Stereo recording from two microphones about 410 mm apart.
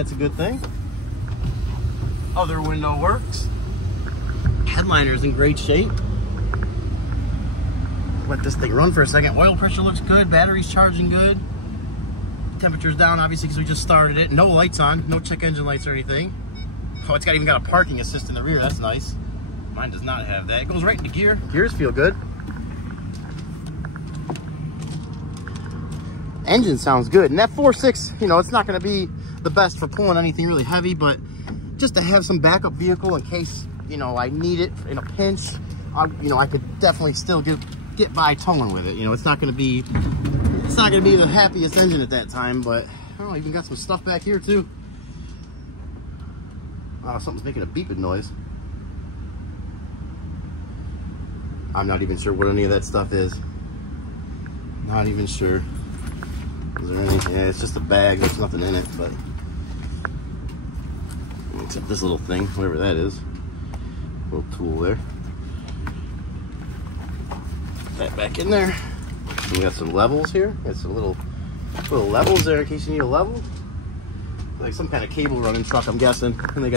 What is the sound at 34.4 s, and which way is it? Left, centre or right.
Speech, centre.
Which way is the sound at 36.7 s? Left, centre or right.
Centre.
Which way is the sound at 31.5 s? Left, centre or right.
Centre.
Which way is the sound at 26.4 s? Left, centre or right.
Centre.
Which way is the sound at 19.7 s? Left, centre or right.
Left.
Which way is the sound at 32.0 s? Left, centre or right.
Left.